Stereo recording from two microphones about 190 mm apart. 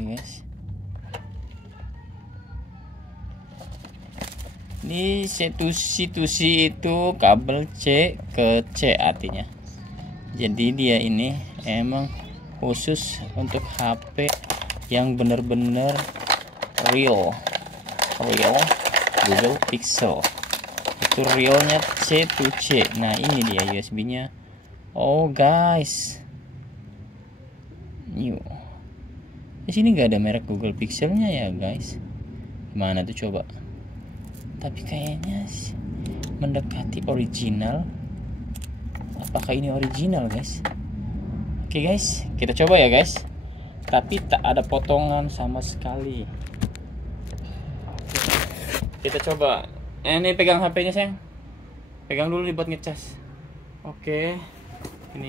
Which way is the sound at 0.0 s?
40° right (ahead or behind).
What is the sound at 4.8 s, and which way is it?
Speech, 40° right (ahead or behind).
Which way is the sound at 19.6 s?
45° right (ahead or behind).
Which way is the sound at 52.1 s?
10° right (ahead or behind).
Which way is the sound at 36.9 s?
45° right (ahead or behind).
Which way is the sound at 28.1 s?
45° right (ahead or behind).